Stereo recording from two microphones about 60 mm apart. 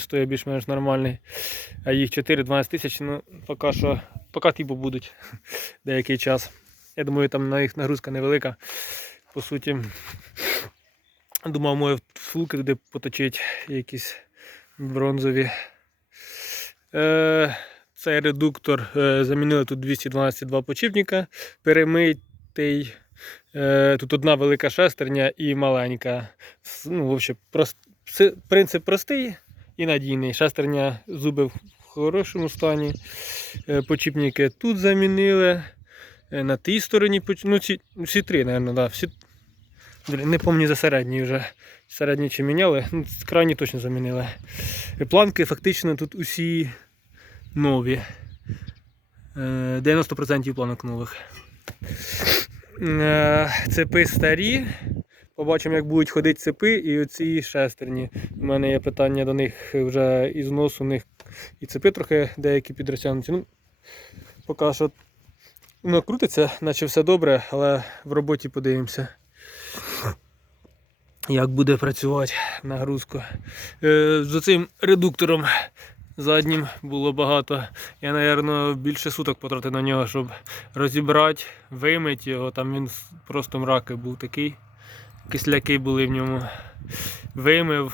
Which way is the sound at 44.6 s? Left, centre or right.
Right.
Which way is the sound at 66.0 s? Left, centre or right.
Right.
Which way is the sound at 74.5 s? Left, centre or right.
Centre.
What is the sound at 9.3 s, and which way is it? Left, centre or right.
Speech, right.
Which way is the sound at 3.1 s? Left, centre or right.
Right.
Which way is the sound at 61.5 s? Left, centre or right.
Right.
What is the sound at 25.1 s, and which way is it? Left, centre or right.
Speech, right.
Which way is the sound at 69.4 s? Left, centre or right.
Right.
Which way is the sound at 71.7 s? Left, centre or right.
Centre.